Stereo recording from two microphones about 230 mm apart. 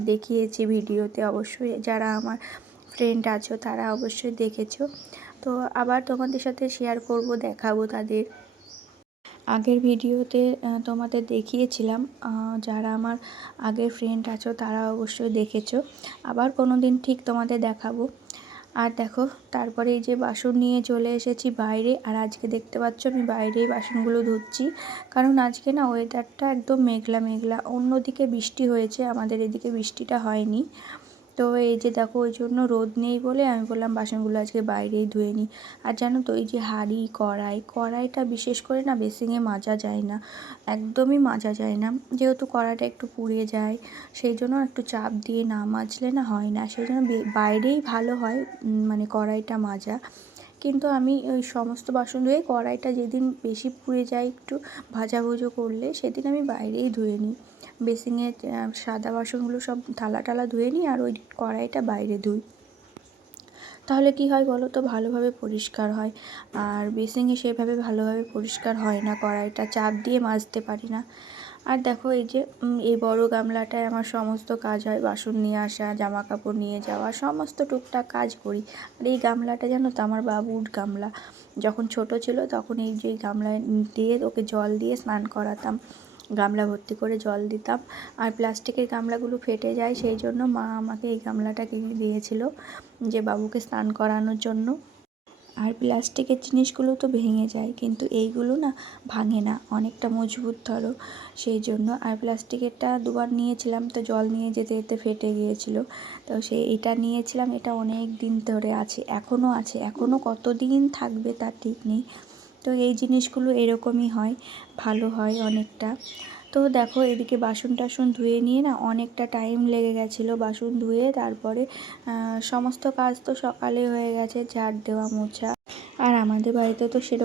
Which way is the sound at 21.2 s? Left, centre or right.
Centre.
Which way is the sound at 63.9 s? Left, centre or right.
Centre.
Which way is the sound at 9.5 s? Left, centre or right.
Right.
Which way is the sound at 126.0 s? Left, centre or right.
Right.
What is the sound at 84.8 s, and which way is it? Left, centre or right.
Speech, centre.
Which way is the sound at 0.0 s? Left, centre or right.
Centre.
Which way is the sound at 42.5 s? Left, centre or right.
Centre.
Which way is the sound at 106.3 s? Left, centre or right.
Right.